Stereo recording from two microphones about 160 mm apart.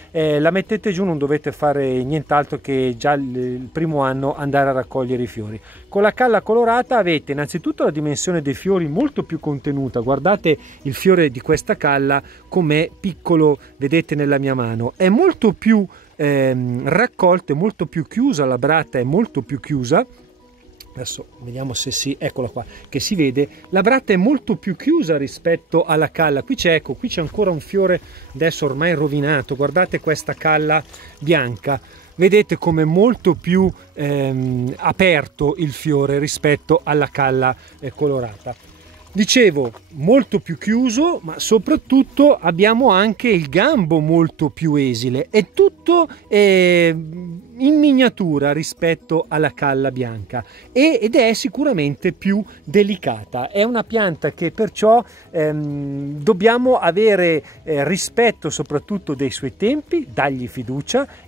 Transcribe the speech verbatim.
Eh, la mettete giù, non dovete fare nient'altro che già il, il primo anno andare a raccogliere i fiori. Con la calla colorata avete innanzitutto la dimensione dei fiori molto più contenuta. Guardate il fiore di questa calla com'è piccolo, vedete nella mia mano, è molto più ehm, raccolto, è molto più chiusa, la braccia è molto più chiusa. Adesso vediamo se si, eccola qua, che si vede, la braccia è molto più chiusa rispetto alla calla. Qui c'è, ecco, qui c'è ancora un fiore adesso ormai rovinato, guardate questa calla bianca, vedete come è molto più ehm, aperto il fiore rispetto alla calla eh, colorata. Dicevo, molto più chiuso, ma soprattutto abbiamo anche il gambo molto più esile, è tutto eh, in miniatura rispetto alla calla bianca e, ed è sicuramente più delicata. È una pianta che perciò ehm, dobbiamo avere eh, rispetto soprattutto dei suoi tempi, dargli fiducia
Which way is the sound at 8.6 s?
5° right (ahead or behind).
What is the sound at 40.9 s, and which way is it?
Speech, 75° right (ahead or behind).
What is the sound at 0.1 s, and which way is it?
Speech, 15° right (ahead or behind).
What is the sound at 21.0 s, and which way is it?
Speech, 55° right (ahead or behind).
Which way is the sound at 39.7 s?
65° right (ahead or behind).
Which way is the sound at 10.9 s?
65° right (ahead or behind).